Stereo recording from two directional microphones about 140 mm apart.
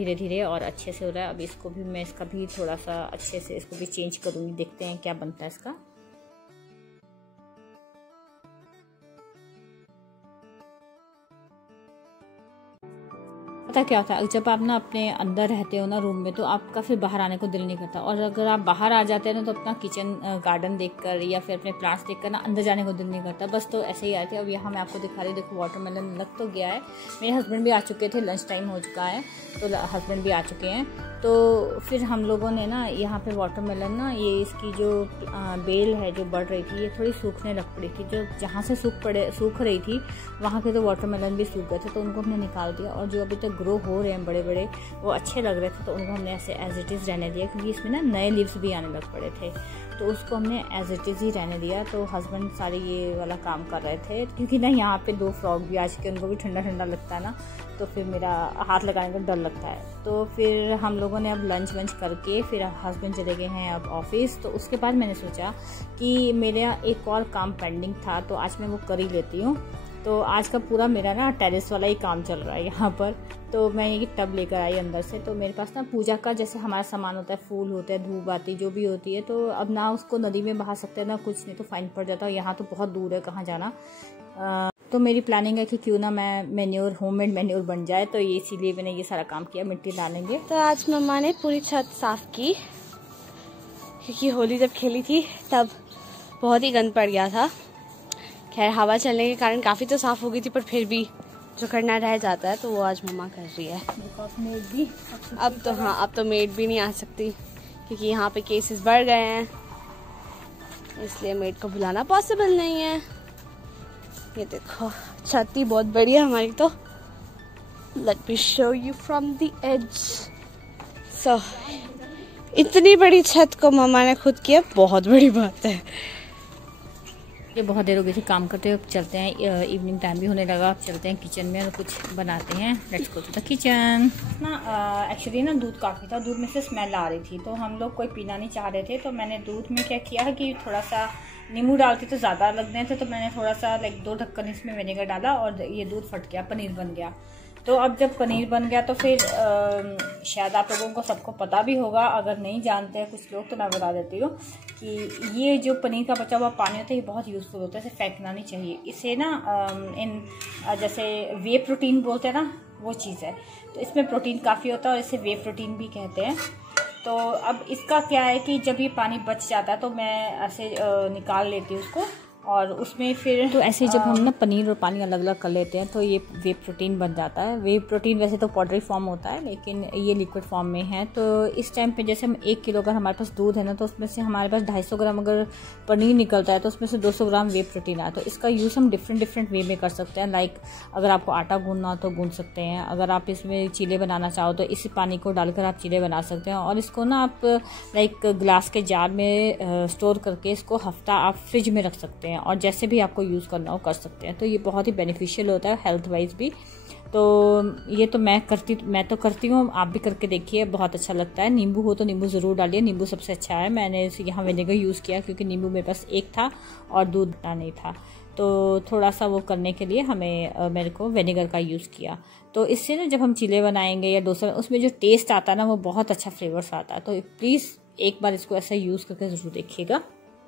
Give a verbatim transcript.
धीरे धीरे और अच्छे से हो रहा है। अब इसको भी मैं इसका भी थोड़ा सा अच्छे से इसको भी चेंज करूँगी, देखते हैं क्या बनता है इसका। पता क्या होता है, जब आप ना अपने अंदर रहते हो ना रूम में, तो आपका फिर बाहर आने को दिल नहीं करता, और अगर आप बाहर आ जाते हैं ना तो अपना किचन गार्डन देखकर या फिर अपने प्लांट्स देखकर ना अंदर जाने को दिल नहीं करता, बस तो ऐसे ही आए थे। अब यहाँ मैं आपको दिखा रही हूँ, देखो वाटरमेलन लग तो गया है। मेरे हस्बैंड भी आ चुके थे, लंच टाइम हो चुका है तो हस्बैंड भी आ चुके हैं। तो फिर हम लोगों ने ना यहाँ पे वाटरमेलन ना, ये इसकी जो बेल है जो बढ़ रही थी, ये थोड़ी सूखने लग पड़ी थी। जो जहाँ से सूख पड़े सूख रही थी वहाँ के तो वाटरमेलन भी सूख गए थे, तो उनको हमने निकाल दिया। और जो अभी तक ग्रो हो रहे हैं बड़े बड़े, वो अच्छे लग रहे थे, तो उनको हमने ऐसे एज इट इज़ रहने दिया, क्योंकि इसमें ना नए लीव्स भी आने लग पड़े थे, तो उसको हमने एज इट इज़ ही रहने दिया। तो हस्बैंड सारे ये वाला काम कर रहे थे, क्योंकि ना यहाँ पे दो फ्रॉग भी आ चुके, उनको भी ठंडा ठंडा लगता है ना, तो फिर मेरा हाथ लगाने का डर लगता है। तो फिर हम लोगों ने अब लंच वंच करके फिर हस्बैंड चले गए हैं अब ऑफिस। तो उसके बाद मैंने सोचा कि मेरा एक और काम पेंडिंग था, तो आज मैं वो कर ही लेती हूँ। तो आज का पूरा मेरा ना टेरेस वाला ही काम चल रहा है यहाँ पर। तो मैं ये टब लेकर आई अंदर से, तो मेरे पास ना पूजा का जैसे हमारा सामान होता है, फूल होता है, धूप आती जो भी होती है, तो अब ना उसको नदी में बहा सकते हैं ना कुछ, नहीं तो फाइन पड़ जाता है। यहाँ तो बहुत दूर है, कहाँ जाना। आ, तो मेरी प्लानिंग है कि क्यों ना मैं मैन्योर होममेड मैन्योर बन जाए, तो ये इसीलिए मैंने ये सारा काम किया, मिट्टी डालेंगे। तो आज मम्मा ने पूरी छत साफ की, क्योंकि होली जब खेली थी तब बहुत ही गंद पड़ गया था। खैर हवा चलने के कारण काफ़ी तो साफ़ हो गई थी, पर फिर भी जो करना रह जाता है तो वो आज मम्मा कर रही है। मेड भी अब तो हाँ अब तो मेड भी नहीं आ सकती, क्योंकि यहाँ पे केसेस बढ़ गए हैं, इसलिए मेड को बुलाना पॉसिबल नहीं है। ये देखो छत ही बहुत बड़ी है हमारी, तो let me show you from the age. सो इतनी बड़ी छत को मम्मा ने खुद किया, बहुत बड़ी बात है। ये बहुत देर हो गई थी काम करते हुए, चलते हैं, इवनिंग टाइम भी होने लगा, चलते हैं किचन में और कुछ बनाते हैं। Let's go to the kitchen. ना एक्चुअली ना दूध काफ़ी था, दूध में से स्मेल आ रही थी, तो हम लोग कोई पीना नहीं चाह रहे थे, तो मैंने दूध में क्या किया कि थोड़ा सा नींबू डालती तो ज़्यादा लगने थे, तो मैंने थोड़ा सा लाइक दो ढक्कन इसमें विनेगर डाला और ये दूध फट गया, पनीर बन गया। तो अब जब पनीर बन गया तो फिर आ, शायद आप लोगों को सबको पता भी होगा, अगर नहीं जानते हैं कुछ लोग तो मैं बता देती हूँ कि ये जो पनीर का बचा हुआ पानी होता है ये बहुत यूज़फुल होता है, इसे फेंकना नहीं चाहिए। इसे ना इन जैसे वे प्रोटीन बोलते हैं ना, वो चीज़ है, तो इसमें प्रोटीन काफ़ी होता है और इसे वे प्रोटीन भी कहते हैं। तो अब इसका क्या है कि जब ये पानी बच जाता है तो मैं ऐसे निकाल लेती हूँ उसको, और उसमें फिर तो ऐसे जब हम ना पनीर और पानी अलग अलग कर लेते हैं तो ये वे प्रोटीन बन जाता है। वे प्रोटीन वैसे तो पाउडरी फॉर्म होता है, लेकिन ये लिक्विड फॉर्म में है। तो इस टाइम पे जैसे हम एक किलो अगर हमारे पास दूध है ना, तो उसमें से हमारे पास ढाई सौ ग्राम अगर पनीर निकलता है तो उसमें से दो सौ ग्राम वे प्रोटीन आया। तो इसका यूज़ हम डिफरेंट डिफरेंट वे में कर सकते हैं। लाइक अगर आपको आटा गूंदना हो तो गूंद सकते हैं, अगर आप इसमें चीले बनाना चाहो तो इस पानी को डालकर आप चीले बना सकते हैं, और इसको ना आप लाइक ग्लास के जार में स्टोर करके इसको हफ्ता आप फ्रिज में रख सकते हैं, और जैसे भी आपको यूज़ करना हो कर सकते हैं। तो ये बहुत ही बेनिफिशियल होता है हेल्थ वाइज भी। तो ये तो मैं करती मैं तो करती हूँ, आप भी करके देखिए, बहुत अच्छा लगता है। नींबू हो तो नींबू ज़रूर डालिए, नींबू सबसे अच्छा है। मैंने यहाँ विनेगर यूज़ किया क्योंकि नींबू मेरे पास एक था और दूध नहीं था, तो थोड़ा सा वो करने के लिए हमें मेरे को विनेगर का यूज़ किया। तो इससे ना जब हम चीले बनाएंगे या डोसा, उसमें जो टेस्ट आता है ना वो बहुत अच्छा फ्लेवर्स आता है। तो प्लीज़ एक बार इसको ऐसा यूज़ करके ज़रूर देखिएगा।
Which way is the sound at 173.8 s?
35° left (ahead or behind).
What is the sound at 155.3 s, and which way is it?
A woman's voice, 10° right (ahead or behind).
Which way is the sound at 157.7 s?
5° left (ahead or behind).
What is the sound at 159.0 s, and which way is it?
A woman's voice, 5° right (ahead or behind).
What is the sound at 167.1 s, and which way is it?
A woman's voice, 5° right (ahead or behind).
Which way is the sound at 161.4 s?
10° right (ahead or behind).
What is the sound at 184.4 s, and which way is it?
Speech, 25° left (ahead or behind).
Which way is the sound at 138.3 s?
10° right (ahead or behind).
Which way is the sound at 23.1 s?
40° left (ahead or behind).